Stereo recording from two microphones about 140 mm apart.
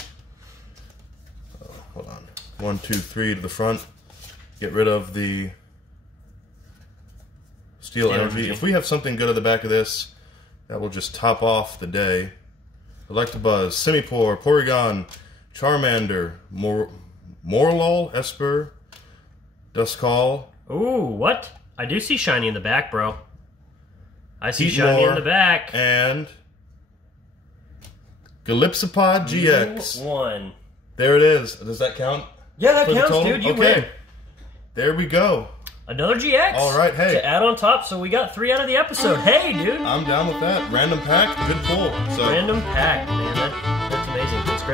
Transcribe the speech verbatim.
Uh, hold on. One, two, three to the front. Get rid of the Steel, Steel energy. energy. If we have something good at the back of this, that will just top off the day. Electabuzz, Simipour, Porygon, Charmander, Mor Morlul, Esper, Duskull. Ooh, what? I do see shiny in the back, bro. I see shiny in the back. And Galipsopod G X. One. There it is. Does that count? Yeah, that counts, dude. You okay. win. There we go. Another G X. All right, hey. To add on top, so we got three out of the episode. Hey, dude. I'm down with that. Random pack, good pull. So. Random pack, man. That, that's amazing. That's great.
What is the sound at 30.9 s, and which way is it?
Speech, 35° left (ahead or behind).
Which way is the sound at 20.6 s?
15° right (ahead or behind).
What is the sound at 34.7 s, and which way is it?
Speech, 35° left (ahead or behind).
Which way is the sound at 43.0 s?
Centre (ahead or behind).